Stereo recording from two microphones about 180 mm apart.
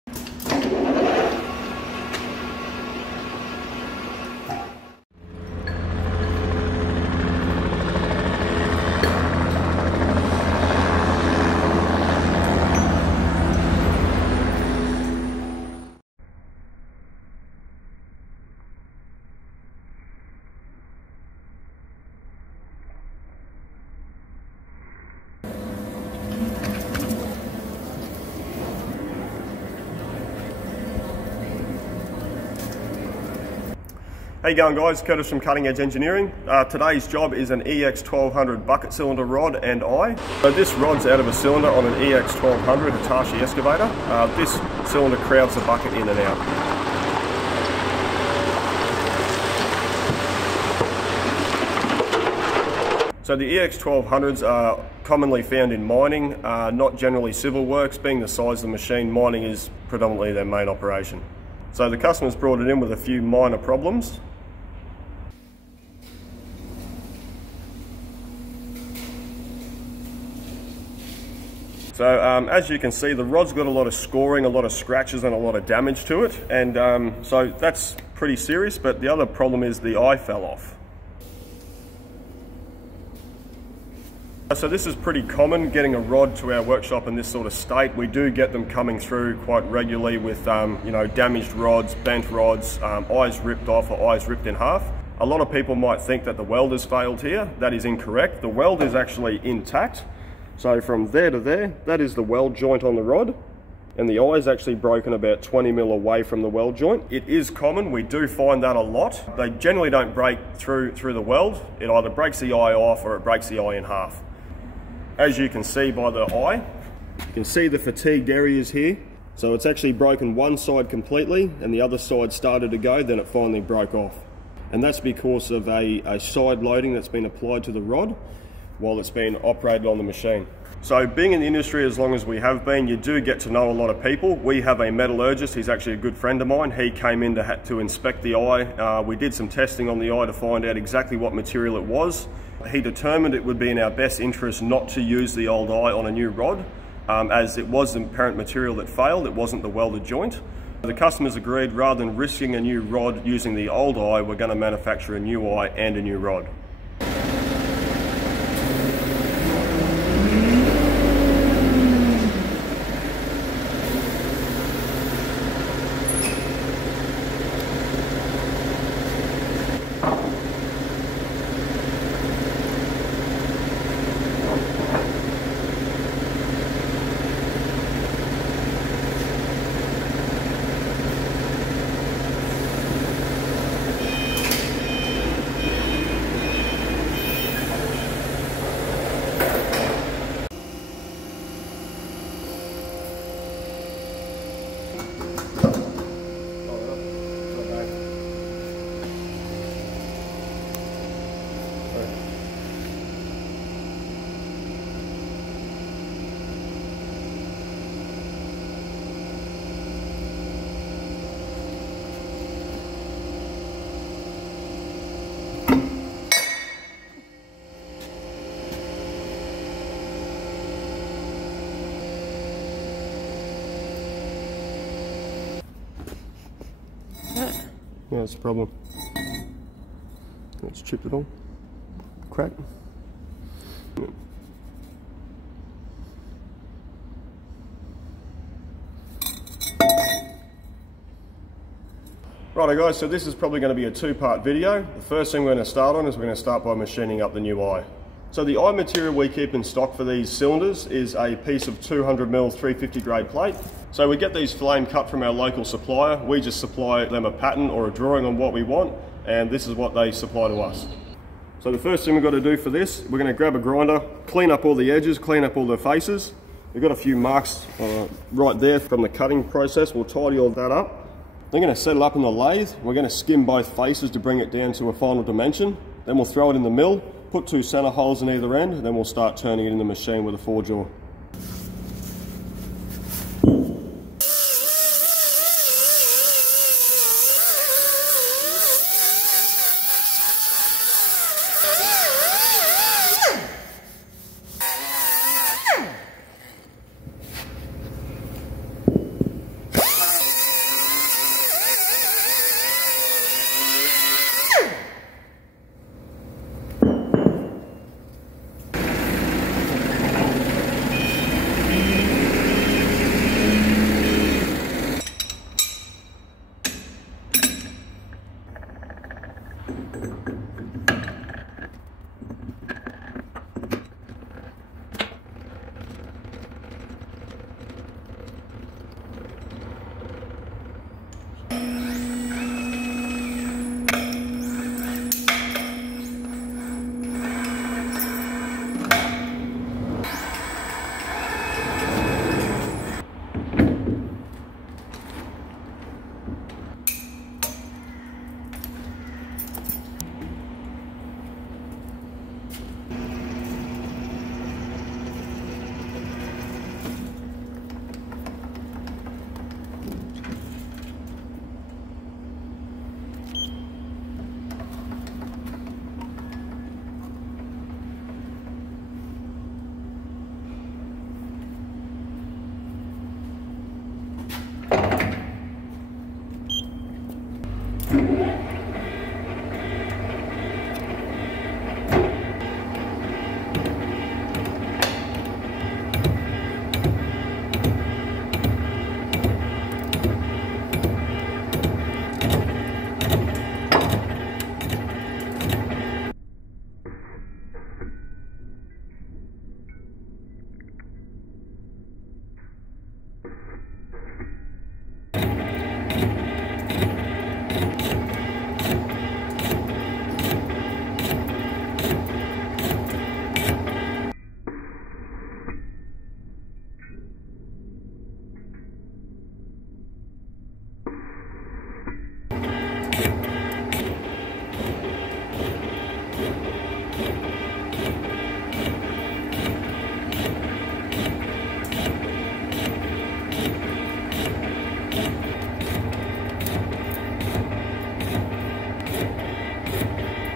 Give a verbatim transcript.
How you going, guys? Curtis from Cutting Edge Engineering. Uh, today's job is an E X twelve hundred bucket cylinder rod and eye. So this rod's out of a cylinder on an E X twelve hundred Hitachi excavator. Uh, this cylinder crowds the bucket in and out. So the E X twelve hundreds are commonly found in mining, uh, not generally civil works. Being the size of the machine, mining is predominantly their main operation. So the customer's brought it in with a few minor problems. So um, as you can see, the rod's got a lot of scoring, a lot of scratches and a lot of damage to it. And um, so that's pretty serious, but the other problem is the eye fell off. So this is pretty common, getting a rod to our workshop in this sort of state. We do get them coming through quite regularly with um, you know, damaged rods, bent rods, um, eyes ripped off or eyes ripped in half. A lot of people might think that the welder's failed here. That is incorrect. The weld is actually intact. So from there to there, that is the weld joint on the rod. And the eye is actually broken about twenty mil away from the weld joint. It is common, we do find that a lot. They generally don't break through, through the weld. It either breaks the eye off or it breaks the eye in half. As you can see by the eye, you can see the fatigued areas here. So it's actually broken one side completely and the other side started to go, then it finally broke off. And that's because of a, a side loading that's been applied to the rod while it's been operated on the machine. So being in the industry as long as we have been, you do get to know a lot of people. We have a metallurgist, he's actually a good friend of mine. He came in to, to inspect the eye. Uh, we did some testing on the eye to find out exactly what material it was. He determined it would be in our best interest not to use the old eye on a new rod, um, as it was the parent material that failed, it wasn't the welded joint. The customers agreed rather than risking a new rod using the old eye, we're going to manufacture a new eye and a new rod. Yeah, that's a problem. Let's chip it on. Crack. Yeah. Righto guys, so this is probably going to be a two-part video. The first thing we're going to start on is we're going to start by machining up the new eye. So the eye material we keep in stock for these cylinders is a piece of two hundred mil three fifty grade plate. So we get these flame cut from our local supplier. We just supply them a pattern or a drawing on what we want, and this is what they supply to us. So the first thing we've got to do for this, we're going to grab a grinder, clean up all the edges, clean up all the faces. We've got a few marks uh, right there from the cutting process. We'll tidy all that up. We're going to set it up in the lathe. We're going to skim both faces to bring it down to a final dimension. Then we'll throw it in the mill, put two center holes in either end, and then we'll start turning it in the machine with a four jaw.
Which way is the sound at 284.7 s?
Centre (ahead or behind).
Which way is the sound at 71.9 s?
5° left (ahead or behind).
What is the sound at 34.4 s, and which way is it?
Speech, centre (ahead or behind).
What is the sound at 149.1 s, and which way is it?
A man's voice, 15° left (ahead or behind).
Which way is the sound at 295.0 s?
10° left (ahead or behind).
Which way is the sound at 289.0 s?
5° left (ahead or behind).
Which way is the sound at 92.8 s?
Centre (ahead or behind).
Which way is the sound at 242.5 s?
Centre (ahead or behind).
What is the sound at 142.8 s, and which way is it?
A man's voice, 15° left (ahead or behind).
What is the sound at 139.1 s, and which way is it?
Speech, 5° left (ahead or behind).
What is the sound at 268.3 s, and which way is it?
Speech, 30° left (ahead or behind).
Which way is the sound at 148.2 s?
5° left (ahead or behind).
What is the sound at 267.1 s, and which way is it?
A man's voice, centre (ahead or behind).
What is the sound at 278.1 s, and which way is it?
Speech, 30° left (ahead or behind).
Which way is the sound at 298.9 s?
Centre (ahead or behind).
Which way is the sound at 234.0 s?
Centre (ahead or behind).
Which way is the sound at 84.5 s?
Centre (ahead or behind).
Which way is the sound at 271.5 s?
30° left (ahead or behind).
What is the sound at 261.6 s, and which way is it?
A man's voice, 5° left (ahead or behind).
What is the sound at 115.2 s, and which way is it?
Speech, centre (ahead or behind).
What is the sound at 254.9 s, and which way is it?
A man's voice, 5° left (ahead or behind).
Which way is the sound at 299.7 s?
20° left (ahead or behind).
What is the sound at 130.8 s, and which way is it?
Speech, centre (ahead or behind).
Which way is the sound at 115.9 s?
10° left (ahead or behind).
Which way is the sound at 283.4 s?
5° right (ahead or behind).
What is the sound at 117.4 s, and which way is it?
Speech, 60° left (ahead or behind).